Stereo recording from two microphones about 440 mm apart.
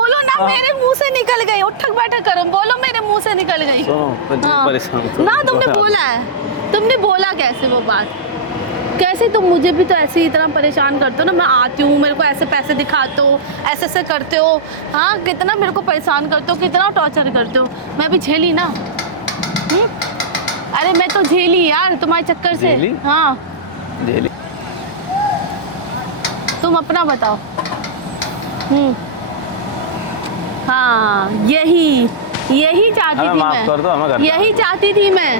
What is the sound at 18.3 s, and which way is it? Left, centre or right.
Speech, right.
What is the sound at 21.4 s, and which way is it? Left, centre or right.
A woman's voice, right.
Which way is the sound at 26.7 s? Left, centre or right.
Right.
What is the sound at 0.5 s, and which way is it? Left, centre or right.
Speech, right.